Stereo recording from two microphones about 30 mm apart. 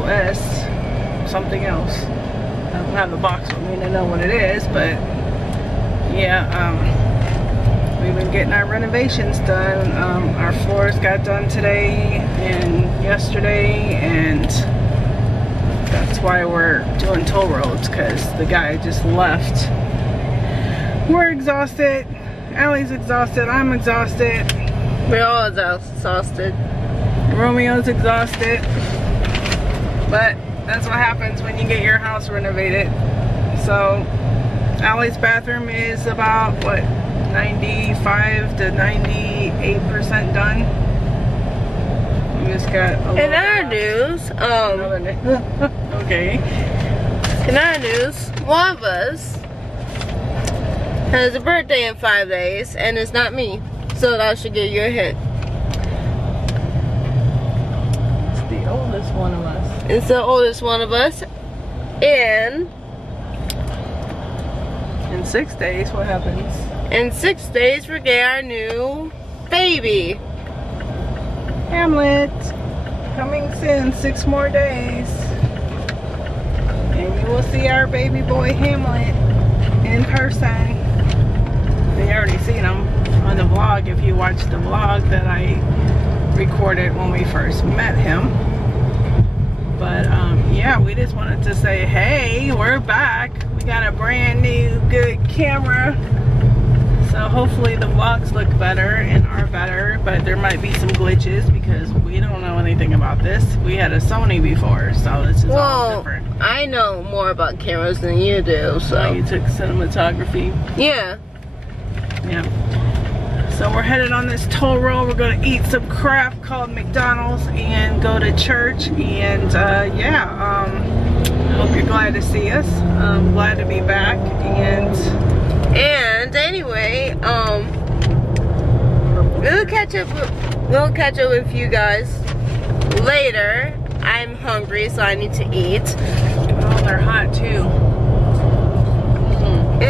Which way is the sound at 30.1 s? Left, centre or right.
Right.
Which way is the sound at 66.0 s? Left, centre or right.
Centre.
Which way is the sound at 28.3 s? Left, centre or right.
Centre.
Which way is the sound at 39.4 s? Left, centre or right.
Right.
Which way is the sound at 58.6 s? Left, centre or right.
Centre.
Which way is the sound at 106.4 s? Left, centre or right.
Left.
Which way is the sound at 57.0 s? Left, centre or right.
Left.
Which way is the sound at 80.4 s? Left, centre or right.
Centre.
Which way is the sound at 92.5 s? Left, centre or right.
Centre.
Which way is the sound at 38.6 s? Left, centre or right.
Centre.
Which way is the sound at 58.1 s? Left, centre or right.
Left.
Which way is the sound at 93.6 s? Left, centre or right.
Centre.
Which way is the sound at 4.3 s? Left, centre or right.
Right.